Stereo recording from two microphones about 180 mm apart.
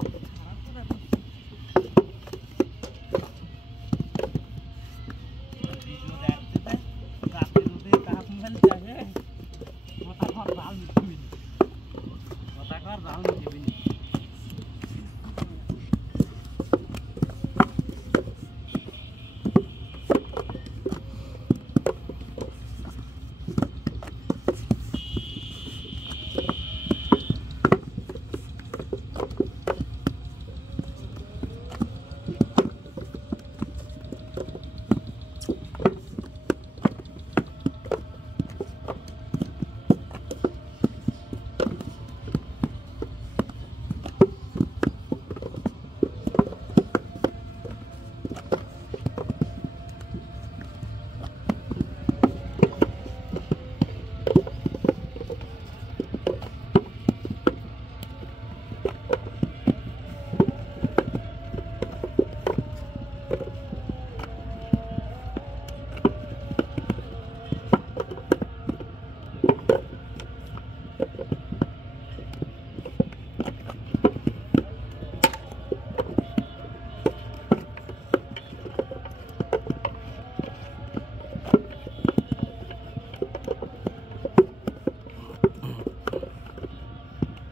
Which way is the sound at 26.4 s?
20° right (ahead or behind).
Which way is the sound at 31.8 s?
20° right (ahead or behind).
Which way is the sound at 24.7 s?
Centre (ahead or behind).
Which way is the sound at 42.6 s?
10° left (ahead or behind).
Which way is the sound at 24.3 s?
15° right (ahead or behind).